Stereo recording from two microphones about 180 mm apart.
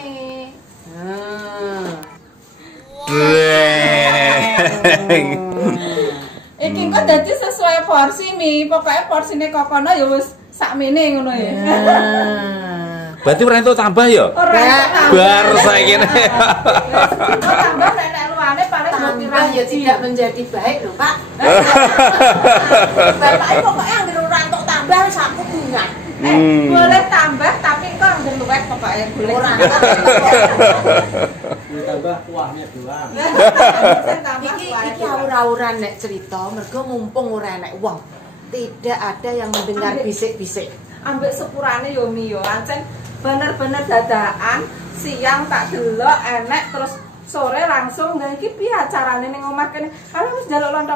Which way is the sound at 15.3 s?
25° left (ahead or behind).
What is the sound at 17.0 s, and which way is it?
Speech, 15° left (ahead or behind).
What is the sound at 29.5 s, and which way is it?
Speech, 15° left (ahead or behind).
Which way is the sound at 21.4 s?
10° left (ahead or behind).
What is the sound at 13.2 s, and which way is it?
A woman's voice, 25° left (ahead or behind).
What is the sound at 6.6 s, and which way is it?
A woman's voice, 30° left (ahead or behind).